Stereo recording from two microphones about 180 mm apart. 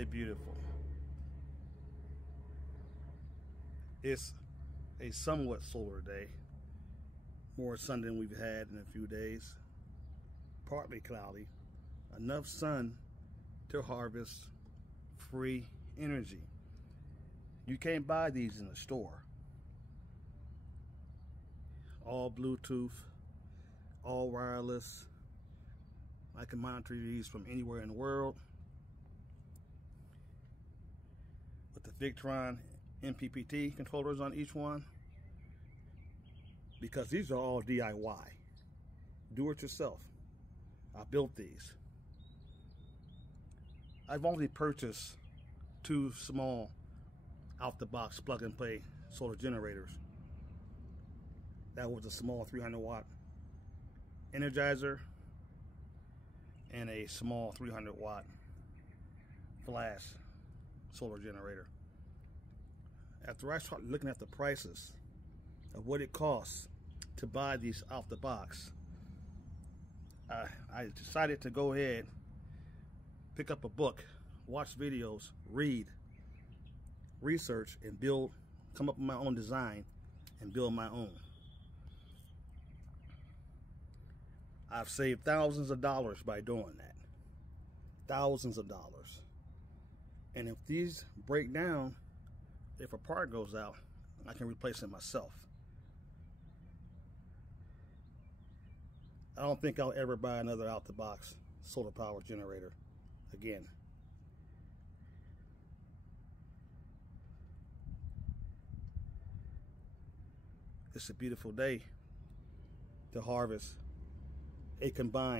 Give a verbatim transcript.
Beautiful. It's a somewhat solar day, more sun than we've had in a few days. Partly cloudy, enough sun to harvest free energy. You can't buy these in the store. All Bluetooth, all wireless. I can monitor these from anywhere in the world. With the Victron M P P T controllers on each one, because these are all D I Y. Do it yourself. I built these. I've only purchased two small out-the-box plug-and-play solar generators. That was a small three hundred watt Energizer and a small three hundred watt flash solar generator. After I started looking at the prices of what it costs to buy these off the box, I, I decided to go ahead, pick up a book, watch videos, read, research, and build, come up with my own design and build my own. I've saved thousands of dollars by doing that. Thousands of dollars. And if these break down, if a part goes out, I can replace it myself. I don't think I'll ever buy another out-the-box solar power generator again. It's a beautiful day to harvest a combined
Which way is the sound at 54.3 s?
15° right (ahead or behind).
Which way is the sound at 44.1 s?
5° left (ahead or behind).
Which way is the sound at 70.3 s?
10° left (ahead or behind).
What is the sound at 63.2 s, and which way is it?
Speech, 10° right (ahead or behind).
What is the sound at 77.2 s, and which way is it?
Speech, 15° right (ahead or behind).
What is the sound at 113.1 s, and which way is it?
Speech, 10° right (ahead or behind).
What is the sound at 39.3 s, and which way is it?
Speech, 15° right (ahead or behind).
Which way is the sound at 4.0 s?
Centre (ahead or behind).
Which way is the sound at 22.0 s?
10° right (ahead or behind).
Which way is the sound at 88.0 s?
15° right (ahead or behind).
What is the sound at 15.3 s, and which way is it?
Speech, centre (ahead or behind).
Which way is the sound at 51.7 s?
15° right (ahead or behind).